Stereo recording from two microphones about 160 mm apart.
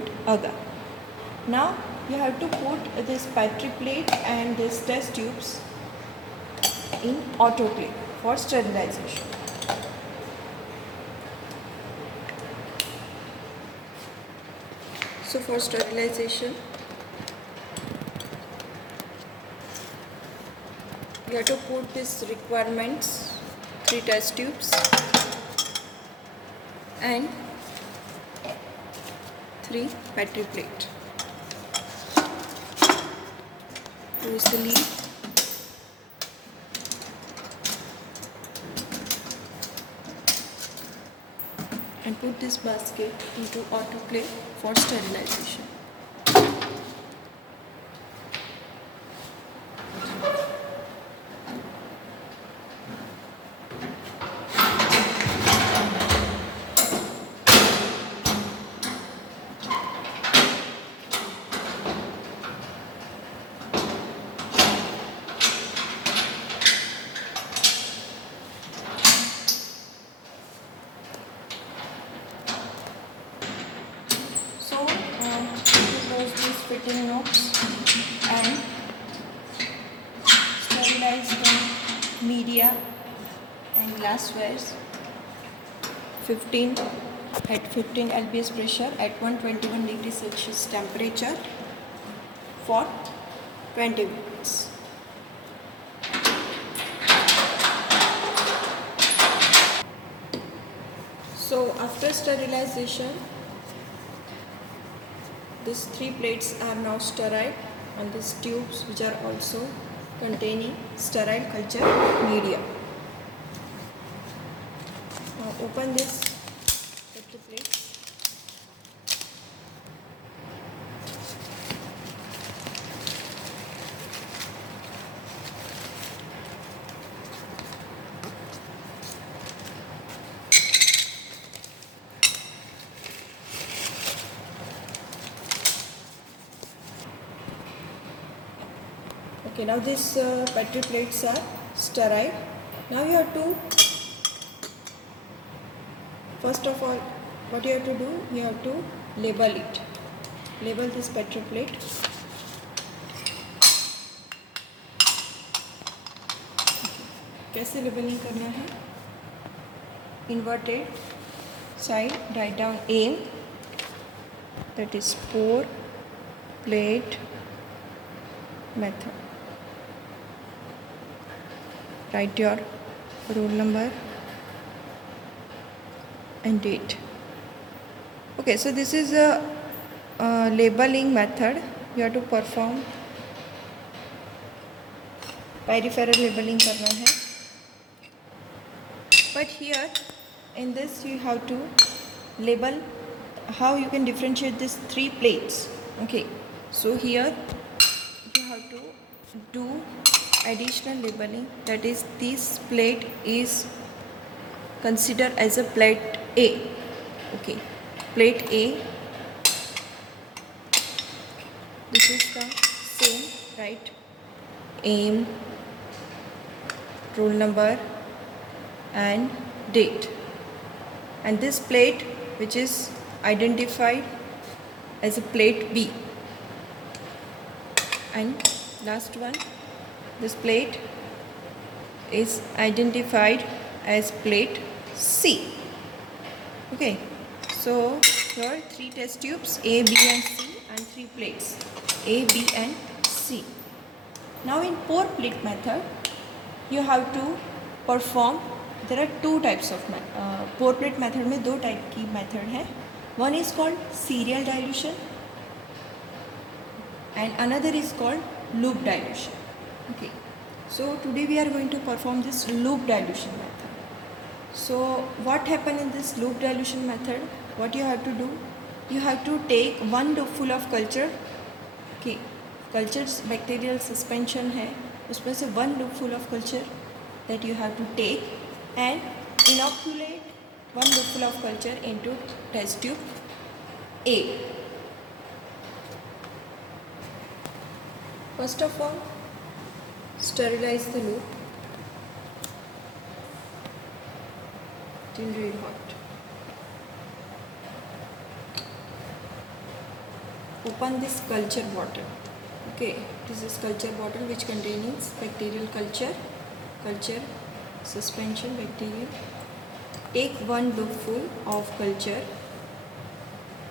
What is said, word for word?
agar. Now you have to put this Petri plate and these test tubes in autoclave for sterilization. So for sterilization, you have to put these requirements, three test tubes and three Petri plate. Close the lid. And put this basket into autoclave for sterilization. Fitting knobs and sterilize the media and glasswares fifteen at fifteen L B S pressure at one hundred twenty-one degrees Celsius temperature for twenty minutes. So after sterilization, these three plates are now sterile and these tubes which are also containing sterile culture media. Now open this Petri plate. Okay, now these uh, Petri plates are sterile. Now you have to, first of all, what you have to do, you have to label it. Label this Petri plate. कैसे labelling करना है? inverted side, write down A, that is pour plate method. Write your roll number and date. Okay, so this is a, a labeling method. You have to perform peripheral labeling karna hai. But here in this you have to label how you can differentiate these three plates. Okay, so here you have to do additional labeling, that is this plate is considered as a plate A. Okay, plate A, this is the same, right? Aim, roll number and date. And this plate which is identified as a plate B. And last one, this plate is identified as plate C. Okay, so here three test tubes, A, B and C, and three plates, A, B and C. Now in pour plate method, you have to perform, there are two types of uh, pour plate method में दो type की method है. One is called serial dilution and another is called loop dilution. Okay, so today we are going to perform this loop dilution method. So what happened in this loop dilution method? What you have to do? You have to take one loop full of culture. Okay, culture bacterial suspension है, उसमें से one loop full of culture that you have to take and inoculate one loop full of culture into test tube A. First of all, sterilize the loop till red hot. Open this culture bottle. Okay, this is culture bottle which contains bacterial culture, culture suspension bacterial. Take one loop full of culture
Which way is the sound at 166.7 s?
55° right (ahead or behind).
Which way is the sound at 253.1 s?
45° right (ahead or behind).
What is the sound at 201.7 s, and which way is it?
A woman's voice, 70° right (ahead or behind).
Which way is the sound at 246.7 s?
40° right (ahead or behind).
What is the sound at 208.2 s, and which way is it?
A woman's voice, 65° right (ahead or behind).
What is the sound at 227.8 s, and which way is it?
Cutlery, centre (ahead or behind).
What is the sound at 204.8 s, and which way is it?
A woman's voice, 70° right (ahead or behind).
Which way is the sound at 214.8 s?
65° right (ahead or behind).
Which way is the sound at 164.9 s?
50° right (ahead or behind).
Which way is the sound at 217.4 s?
65° right (ahead or behind).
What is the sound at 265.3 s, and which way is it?
A woman's voice, 55° right (ahead or behind).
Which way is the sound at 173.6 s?
Centre (ahead or behind).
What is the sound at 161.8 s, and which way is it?
A woman's voice, 40° right (ahead or behind).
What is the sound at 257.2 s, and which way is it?
A woman's voice, 50° right (ahead or behind).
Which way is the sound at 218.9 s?
65° right (ahead or behind).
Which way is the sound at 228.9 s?
65° right (ahead or behind).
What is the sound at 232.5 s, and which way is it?
A woman's voice, 60° right (ahead or behind).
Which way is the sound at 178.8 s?
Centre (ahead or behind).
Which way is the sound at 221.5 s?
60° right (ahead or behind).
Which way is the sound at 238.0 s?
Centre (ahead or behind).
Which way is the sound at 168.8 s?
Centre (ahead or behind).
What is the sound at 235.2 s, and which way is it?
A woman's voice, 60° right (ahead or behind).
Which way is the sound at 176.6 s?
65° right (ahead or behind).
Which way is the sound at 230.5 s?
60° right (ahead or behind).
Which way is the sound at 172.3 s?
60° right (ahead or behind).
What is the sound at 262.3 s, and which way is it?
A woman's voice, 40° right (ahead or behind).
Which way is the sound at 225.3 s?
65° right (ahead or behind).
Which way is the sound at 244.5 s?
40° right (ahead or behind).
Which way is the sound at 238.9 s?
65° right (ahead or behind).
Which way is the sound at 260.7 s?
55° right (ahead or behind).